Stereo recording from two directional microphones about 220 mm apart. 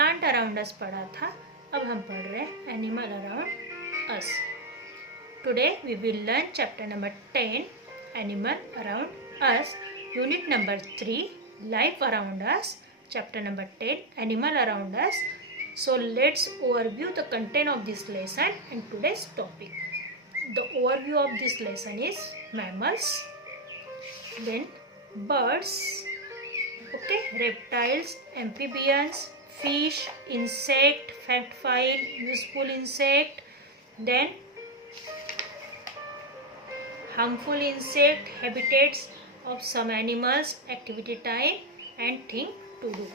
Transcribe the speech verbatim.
Plant around us पढ़ा था, अब हम पढ़ रहे हैं animal around us. Today we will learn chapter number ten, animal around us, unit number three, life around us, chapter number ten, animal around us. So let's overview the content of this lesson and today's topic. The overview of this lesson is mammals, then birds, okay, reptiles, amphibians, fish, insect, fact file, useful insect, then harmful insect, habitats of some animals, activity time and thing to do.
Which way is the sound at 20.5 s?
45° right (ahead or behind).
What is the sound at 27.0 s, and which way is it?
A woman's voice, 45° right (ahead or behind).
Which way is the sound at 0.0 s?
45° right (ahead or behind).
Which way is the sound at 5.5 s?
45° right (ahead or behind).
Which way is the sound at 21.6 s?
45° right (ahead or behind).